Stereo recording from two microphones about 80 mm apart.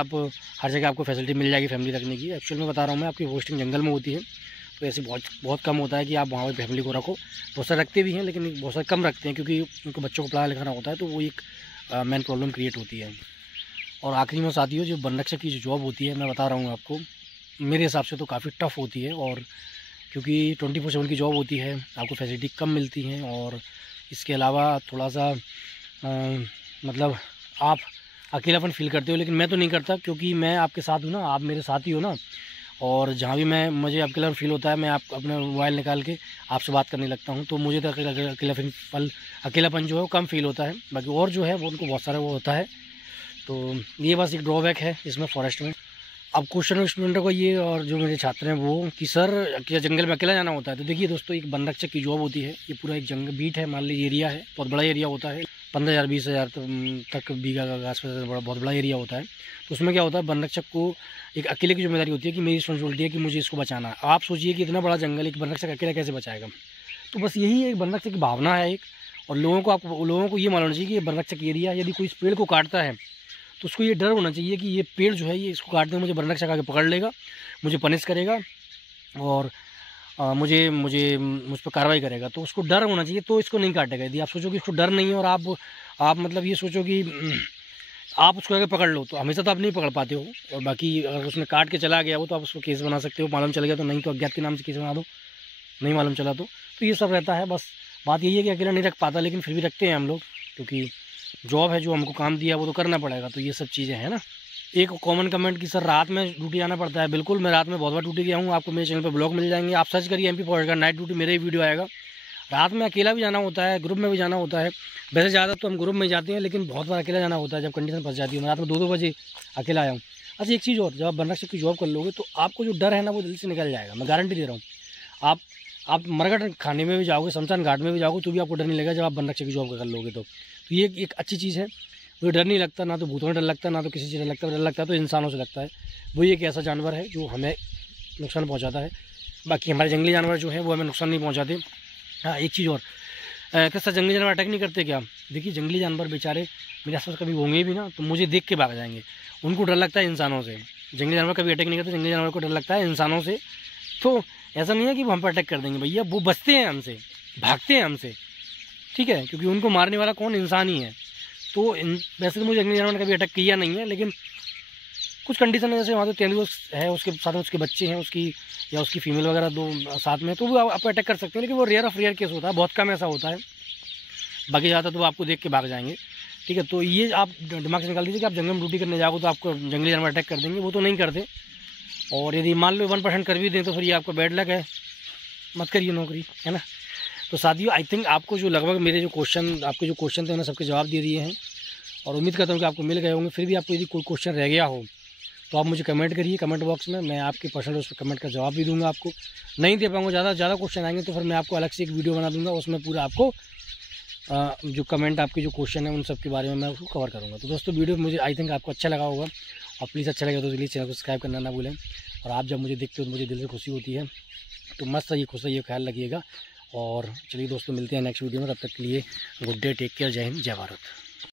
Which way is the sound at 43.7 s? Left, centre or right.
Centre.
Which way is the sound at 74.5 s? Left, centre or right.
Centre.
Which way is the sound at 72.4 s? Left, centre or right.
Centre.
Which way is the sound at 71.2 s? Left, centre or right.
Centre.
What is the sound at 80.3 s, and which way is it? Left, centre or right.
Speech, right.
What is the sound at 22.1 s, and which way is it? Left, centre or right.
Speech, centre.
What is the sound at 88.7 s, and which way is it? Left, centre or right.
A man's voice, centre.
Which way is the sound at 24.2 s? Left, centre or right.
Centre.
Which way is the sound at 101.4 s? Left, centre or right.
Right.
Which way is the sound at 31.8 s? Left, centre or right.
Right.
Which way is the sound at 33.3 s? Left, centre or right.
Centre.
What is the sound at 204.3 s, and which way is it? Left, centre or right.
Speech, centre.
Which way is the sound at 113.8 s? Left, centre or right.
Centre.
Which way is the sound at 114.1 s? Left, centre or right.
Centre.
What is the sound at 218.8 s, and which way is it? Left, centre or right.
Speech, centre.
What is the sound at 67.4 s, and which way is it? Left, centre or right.
Speech, right.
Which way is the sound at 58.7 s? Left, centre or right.
Centre.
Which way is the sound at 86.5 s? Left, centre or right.
Centre.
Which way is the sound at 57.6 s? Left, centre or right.
Centre.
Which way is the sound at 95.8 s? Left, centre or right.
Centre.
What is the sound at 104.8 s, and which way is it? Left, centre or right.
A man's voice, centre.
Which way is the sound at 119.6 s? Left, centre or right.
Centre.